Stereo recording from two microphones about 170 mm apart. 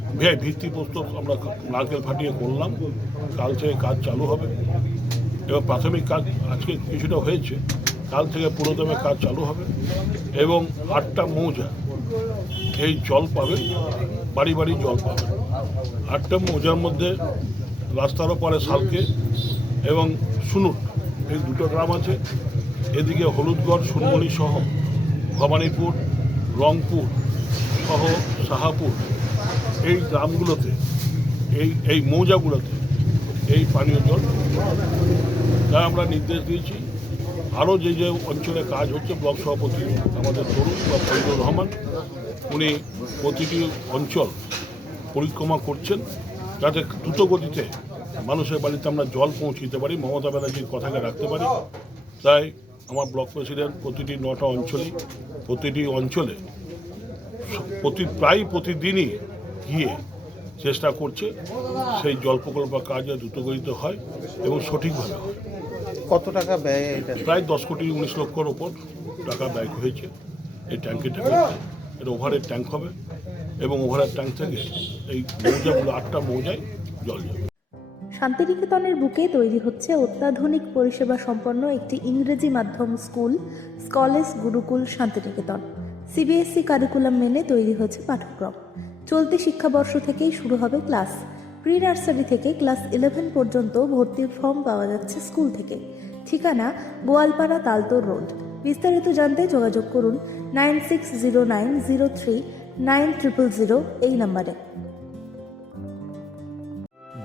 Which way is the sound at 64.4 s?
5° left (ahead or behind).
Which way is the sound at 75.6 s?
Centre (ahead or behind).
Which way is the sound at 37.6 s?
Centre (ahead or behind).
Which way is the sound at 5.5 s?
Centre (ahead or behind).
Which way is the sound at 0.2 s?
5° left (ahead or behind).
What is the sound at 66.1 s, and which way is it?
A man's voice, 10° left (ahead or behind).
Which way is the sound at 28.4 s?
5° left (ahead or behind).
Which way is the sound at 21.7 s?
Centre (ahead or behind).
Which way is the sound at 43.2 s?
Centre (ahead or behind).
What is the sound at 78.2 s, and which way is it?
Speech, 15° left (ahead or behind).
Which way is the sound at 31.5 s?
Centre (ahead or behind).